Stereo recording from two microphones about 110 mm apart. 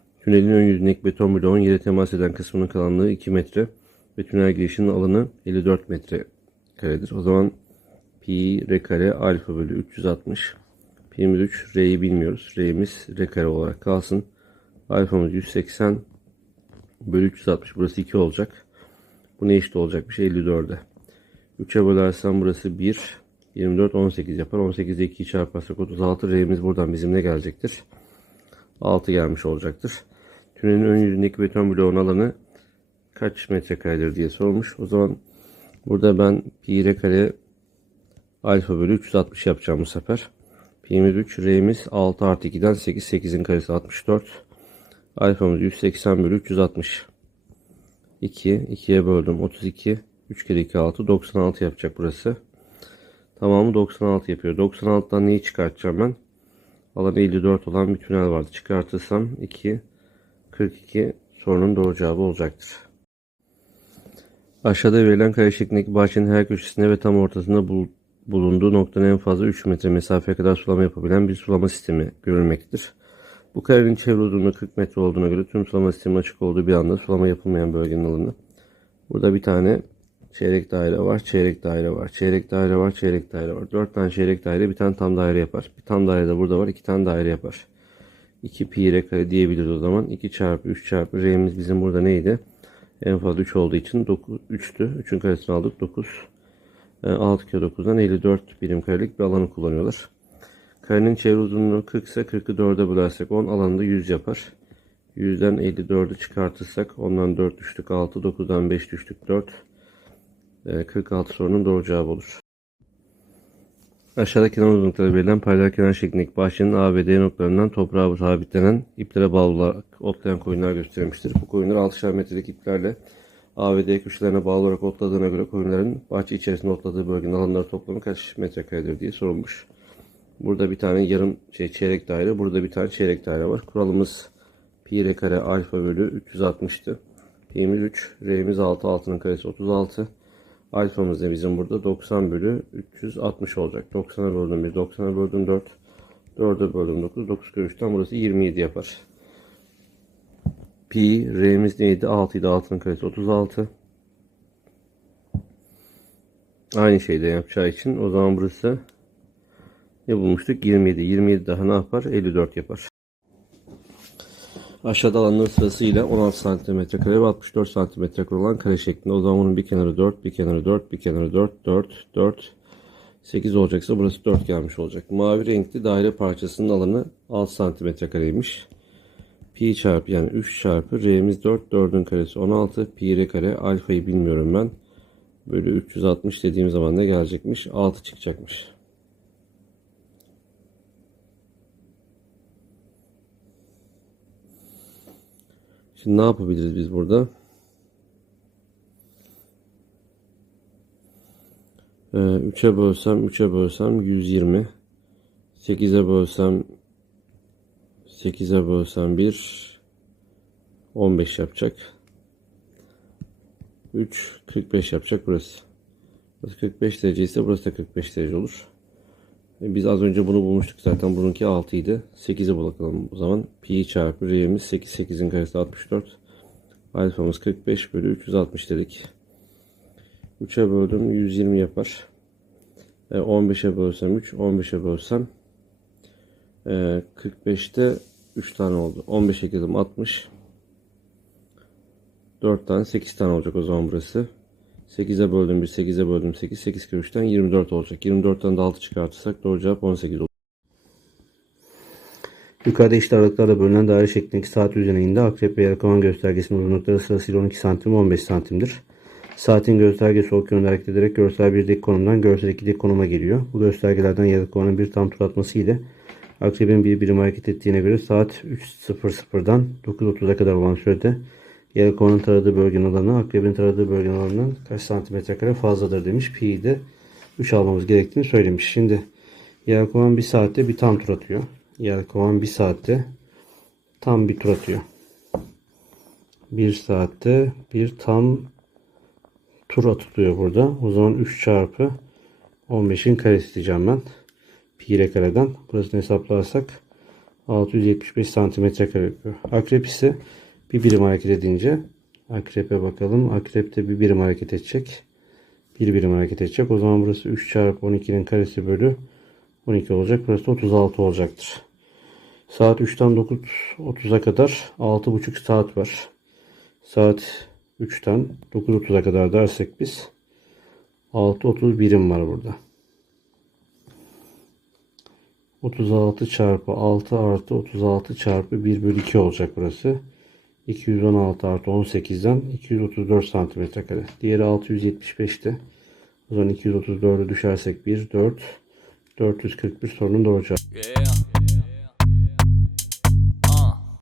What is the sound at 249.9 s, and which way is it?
Speech, 35° right (ahead or behind).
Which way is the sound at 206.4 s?
45° right (ahead or behind).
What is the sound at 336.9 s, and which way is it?
Speech, 40° right (ahead or behind).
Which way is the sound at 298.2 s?
45° right (ahead or behind).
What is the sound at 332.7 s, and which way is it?
Speech, 60° right (ahead or behind).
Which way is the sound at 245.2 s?
45° right (ahead or behind).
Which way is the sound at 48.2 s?
35° right (ahead or behind).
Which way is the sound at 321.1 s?
35° right (ahead or behind).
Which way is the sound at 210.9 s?
55° right (ahead or behind).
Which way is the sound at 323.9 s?
30° right (ahead or behind).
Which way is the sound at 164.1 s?
45° right (ahead or behind).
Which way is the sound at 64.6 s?
30° right (ahead or behind).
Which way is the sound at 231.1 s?
55° right (ahead or behind).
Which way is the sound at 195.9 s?
60° right (ahead or behind).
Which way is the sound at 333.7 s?
30° right (ahead or behind).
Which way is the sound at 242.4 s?
45° right (ahead or behind).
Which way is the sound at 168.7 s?
35° right (ahead or behind).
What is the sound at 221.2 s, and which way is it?
Speech, 55° right (ahead or behind).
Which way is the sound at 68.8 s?
20° right (ahead or behind).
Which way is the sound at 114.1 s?
25° right (ahead or behind).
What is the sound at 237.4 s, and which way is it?
Speech, 40° right (ahead or behind).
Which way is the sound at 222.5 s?
45° right (ahead or behind).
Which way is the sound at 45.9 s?
30° right (ahead or behind).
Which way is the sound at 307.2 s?
30° right (ahead or behind).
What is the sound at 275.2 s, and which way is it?
Speech, 35° right (ahead or behind).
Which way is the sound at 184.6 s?
60° right (ahead or behind).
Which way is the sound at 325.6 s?
40° right (ahead or behind).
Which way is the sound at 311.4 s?
30° right (ahead or behind).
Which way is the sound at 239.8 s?
40° right (ahead or behind).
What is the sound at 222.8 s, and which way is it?
Speech, 60° right (ahead or behind).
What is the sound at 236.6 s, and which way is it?
Speech, 50° right (ahead or behind).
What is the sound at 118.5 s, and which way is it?
Speech, 25° right (ahead or behind).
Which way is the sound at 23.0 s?
30° right (ahead or behind).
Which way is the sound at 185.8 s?
70° right (ahead or behind).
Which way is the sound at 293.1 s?
35° right (ahead or behind).